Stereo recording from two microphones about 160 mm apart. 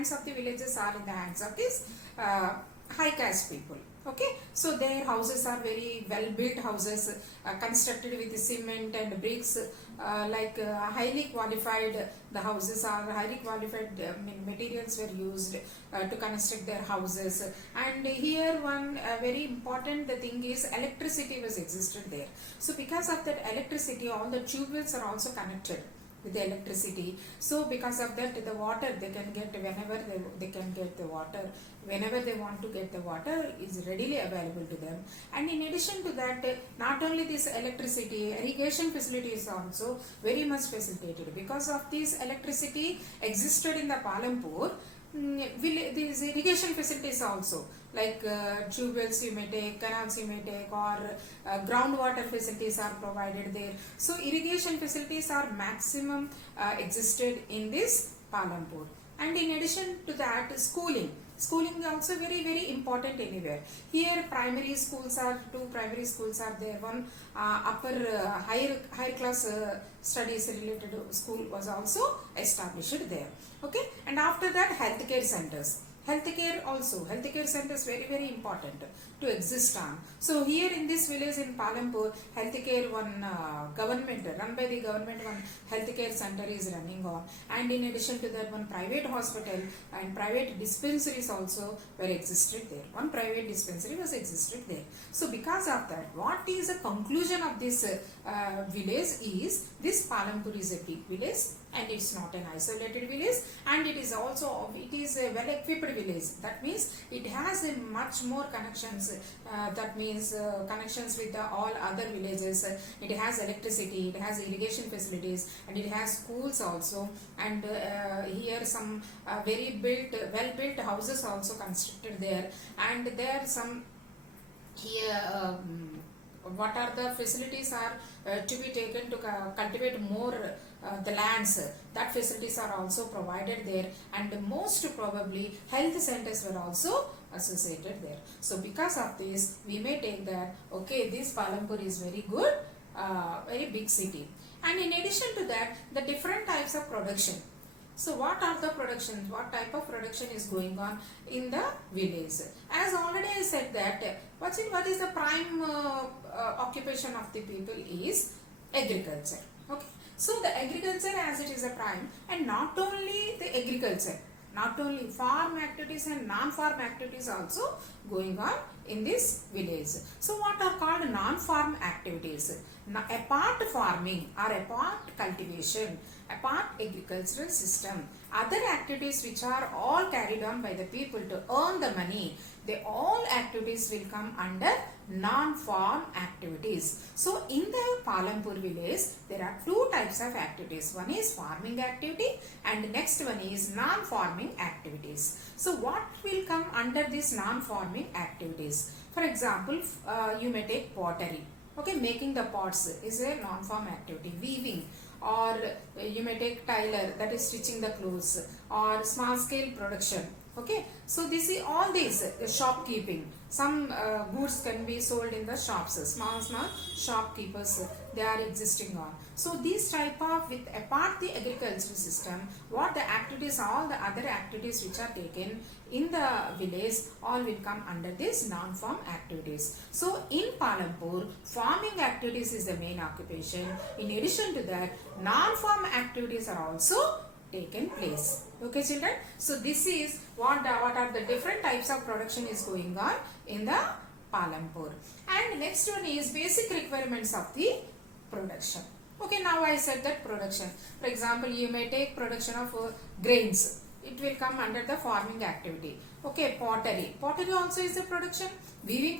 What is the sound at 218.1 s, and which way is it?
A woman's voice, 20° left (ahead or behind).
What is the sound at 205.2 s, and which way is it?
A woman's voice, 20° left (ahead or behind).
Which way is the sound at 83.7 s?
15° left (ahead or behind).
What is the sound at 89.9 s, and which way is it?
A woman's voice, 20° left (ahead or behind).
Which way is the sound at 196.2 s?
20° left (ahead or behind).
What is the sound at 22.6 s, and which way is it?
A woman's voice, 20° left (ahead or behind).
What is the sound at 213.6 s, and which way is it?
A woman's voice, 15° left (ahead or behind).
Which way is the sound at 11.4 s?
20° left (ahead or behind).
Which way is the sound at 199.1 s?
20° left (ahead or behind).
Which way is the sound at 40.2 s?
20° left (ahead or behind).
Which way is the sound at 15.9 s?
20° left (ahead or behind).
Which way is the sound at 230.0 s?
20° left (ahead or behind).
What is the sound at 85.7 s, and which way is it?
A woman's voice, 20° left (ahead or behind).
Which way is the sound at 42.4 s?
20° left (ahead or behind).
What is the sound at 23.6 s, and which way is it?
A woman's voice, 20° left (ahead or behind).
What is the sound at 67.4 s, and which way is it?
A woman's voice, 20° left (ahead or behind).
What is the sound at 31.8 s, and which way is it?
A woman's voice, 20° left (ahead or behind).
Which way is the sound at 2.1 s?
20° left (ahead or behind).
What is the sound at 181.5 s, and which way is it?
A woman's voice, 20° left (ahead or behind).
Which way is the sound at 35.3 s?
20° left (ahead or behind).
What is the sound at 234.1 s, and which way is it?
A woman's voice, 20° left (ahead or behind).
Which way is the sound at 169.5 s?
20° left (ahead or behind).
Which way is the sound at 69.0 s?
20° left (ahead or behind).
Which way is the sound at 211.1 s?
20° left (ahead or behind).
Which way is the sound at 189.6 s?
15° left (ahead or behind).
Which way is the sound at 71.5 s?
20° left (ahead or behind).